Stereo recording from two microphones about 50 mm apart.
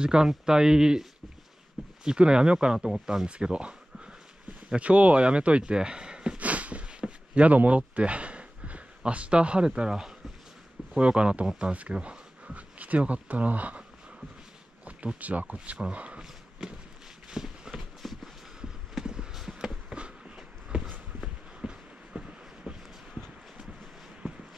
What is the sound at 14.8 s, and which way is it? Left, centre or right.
Speech, right.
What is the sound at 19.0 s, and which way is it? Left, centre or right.
Clip-clop, centre.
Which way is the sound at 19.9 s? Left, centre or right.
Centre.